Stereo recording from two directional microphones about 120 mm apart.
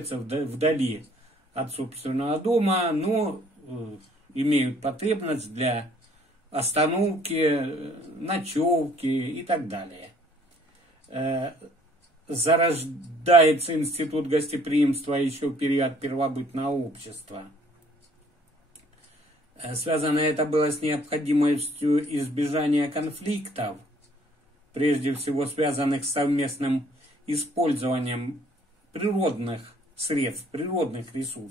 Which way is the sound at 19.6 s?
55° right (ahead or behind).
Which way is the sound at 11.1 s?
50° right (ahead or behind).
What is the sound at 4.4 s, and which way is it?
Speech, 60° right (ahead or behind).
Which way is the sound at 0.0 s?
60° right (ahead or behind).